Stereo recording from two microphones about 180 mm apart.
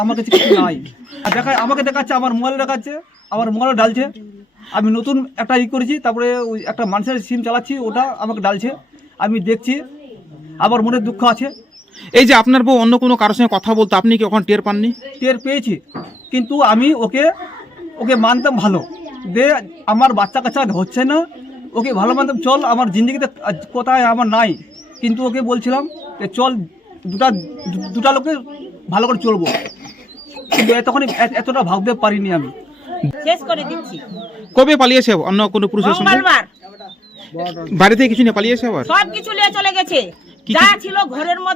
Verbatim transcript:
আমার কাছে কিছু নাই। আর দেখা আমাকে দেখাচ্ছে, আমার মোবাইলে দেখাচ্ছে, আমার মোবাইলে ডালছে। আমি নতুন একটা ই করেছি, তারপরে ওই একটা মানুষের সিম চালাচ্ছি, ওটা আমাকে ডালছে, আমি দেখছি, আবার মনে দুঃখ আছে। এই যে আপনার বউ অন্য কোনো কারোর সঙ্গে কথা বলতো, আপনি কি ওখানে টের পাননি? টের পেয়েছি, কিন্তু আমি ওকে ওকে মানতাম ভালো, দে আমার বাচ্চা কাচ্চা হচ্ছে না, ওকে ভালো মানতাম, চল আমার জিন্দগিতে কোথায় আমার নাই, কিন্তু ওকে বলছিলাম যে চল দুটা দুটা লোকে ভালো করে চলবো, কিন্তু তখন এতটা ভাবতে পারিনি আমি। শেষ করে দিচ্ছি। কবে পালিয়েছে অন্য কোনো পুরুষের সঙ্গে? বাড়ি থেকে কিছু নিয়ে পালিয়েছে, আবার সব কিছু নিয়ে চলে গেছে, যা ছিল ঘরের মধ্যে।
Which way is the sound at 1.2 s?
10° left (ahead or behind).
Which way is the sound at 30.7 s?
10° left (ahead or behind).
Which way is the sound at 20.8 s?
10° left (ahead or behind).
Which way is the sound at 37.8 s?
Centre (ahead or behind).